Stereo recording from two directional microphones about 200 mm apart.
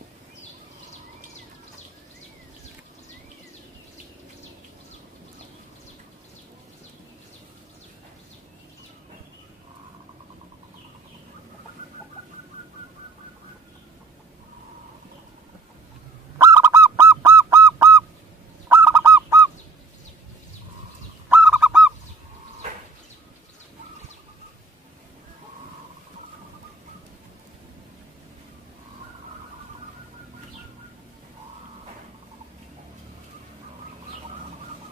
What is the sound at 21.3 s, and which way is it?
Owl, 5° right (ahead or behind).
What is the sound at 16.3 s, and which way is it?
Goose, 15° right (ahead or behind).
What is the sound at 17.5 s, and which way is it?
Honk, 15° right (ahead or behind).